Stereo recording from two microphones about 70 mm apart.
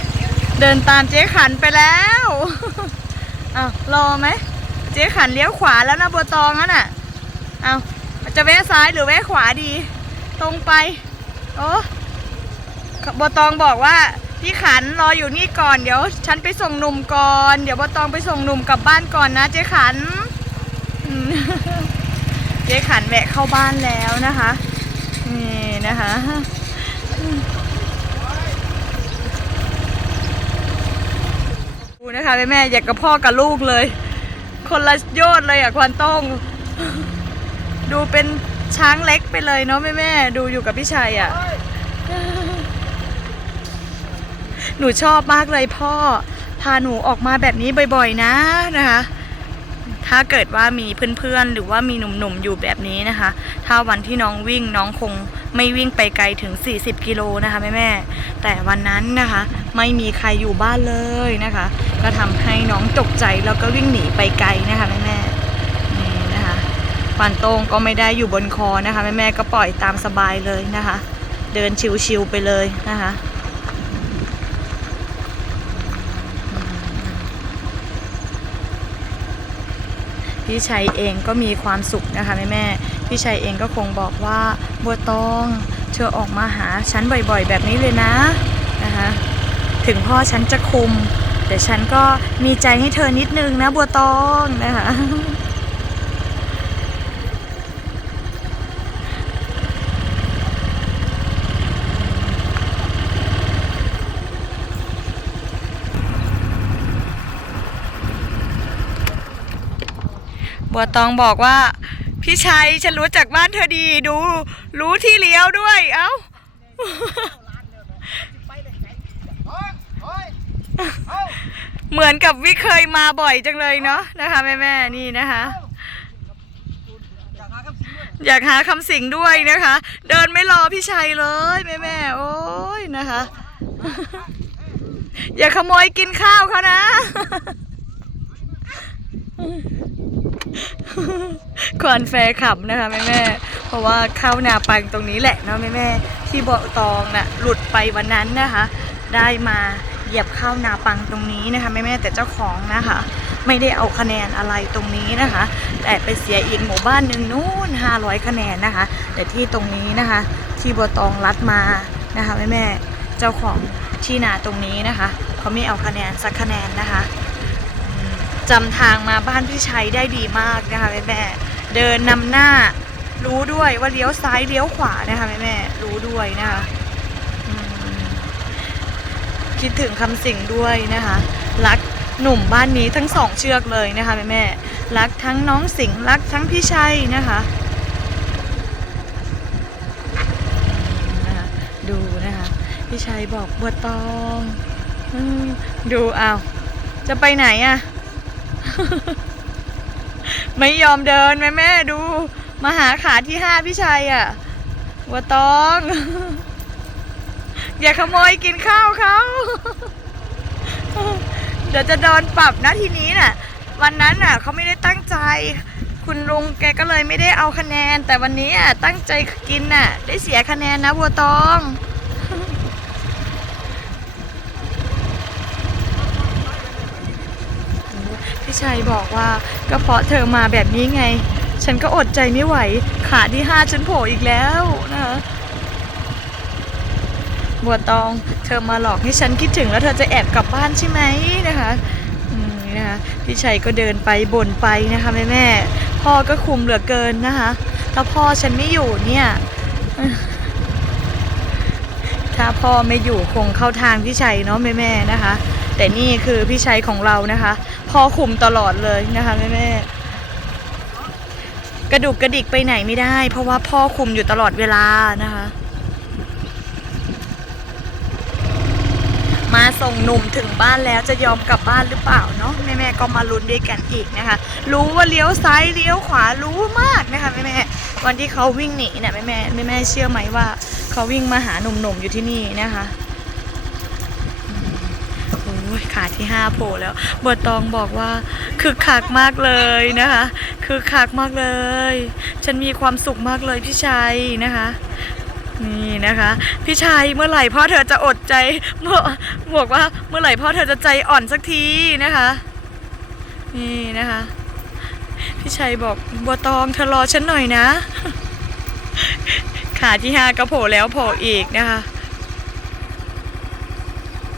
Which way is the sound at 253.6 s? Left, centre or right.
Centre.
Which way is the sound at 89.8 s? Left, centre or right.
Left.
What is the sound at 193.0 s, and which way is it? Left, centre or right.
Speech, centre.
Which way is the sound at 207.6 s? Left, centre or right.
Centre.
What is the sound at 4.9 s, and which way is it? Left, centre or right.
Speech, centre.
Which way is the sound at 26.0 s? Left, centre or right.
Centre.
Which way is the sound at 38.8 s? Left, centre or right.
Centre.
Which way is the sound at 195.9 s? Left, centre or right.
Centre.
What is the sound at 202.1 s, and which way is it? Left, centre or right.
Speech, centre.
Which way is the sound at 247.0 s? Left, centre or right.
Centre.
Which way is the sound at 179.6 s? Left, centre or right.
Left.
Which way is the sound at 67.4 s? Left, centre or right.
Centre.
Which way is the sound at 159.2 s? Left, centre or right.
Left.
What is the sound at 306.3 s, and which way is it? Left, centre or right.
Speech, centre.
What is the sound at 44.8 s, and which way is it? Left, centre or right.
Speech, left.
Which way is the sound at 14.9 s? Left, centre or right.
Left.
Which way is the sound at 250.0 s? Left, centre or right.
Left.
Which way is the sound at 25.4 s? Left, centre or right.
Left.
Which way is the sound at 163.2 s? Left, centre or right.
Left.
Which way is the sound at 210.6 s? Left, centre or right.
Left.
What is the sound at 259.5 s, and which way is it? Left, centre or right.
Speech, centre.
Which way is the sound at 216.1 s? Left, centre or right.
Left.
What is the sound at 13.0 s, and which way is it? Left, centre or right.
Speech, centre.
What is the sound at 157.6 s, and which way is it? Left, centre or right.
Speech, centre.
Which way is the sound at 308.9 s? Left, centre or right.
Centre.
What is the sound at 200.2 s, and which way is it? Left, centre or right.
Speech, centre.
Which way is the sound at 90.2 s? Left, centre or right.
Left.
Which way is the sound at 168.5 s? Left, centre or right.
Centre.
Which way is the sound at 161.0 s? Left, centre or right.
Left.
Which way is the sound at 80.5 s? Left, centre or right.
Left.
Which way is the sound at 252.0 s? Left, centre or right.
Left.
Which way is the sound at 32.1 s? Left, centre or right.
Left.